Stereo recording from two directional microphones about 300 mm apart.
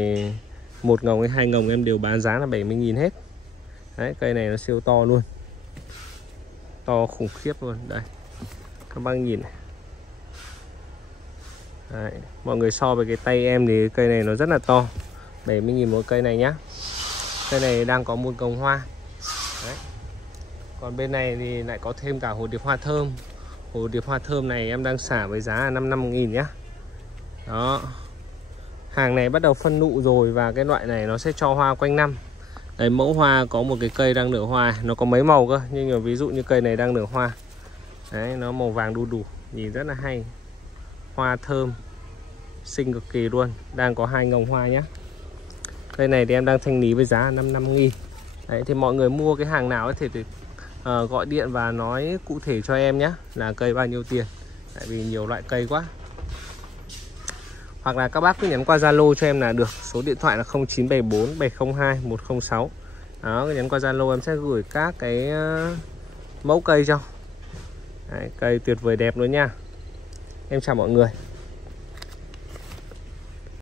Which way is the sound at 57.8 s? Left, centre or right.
Centre.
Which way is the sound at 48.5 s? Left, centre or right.
Centre.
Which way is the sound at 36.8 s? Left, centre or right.
Centre.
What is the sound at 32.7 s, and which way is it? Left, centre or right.
Speech, centre.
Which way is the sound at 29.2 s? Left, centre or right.
Centre.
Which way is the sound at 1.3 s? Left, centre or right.
Right.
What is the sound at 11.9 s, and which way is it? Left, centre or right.
Speech, centre.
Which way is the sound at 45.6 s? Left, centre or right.
Centre.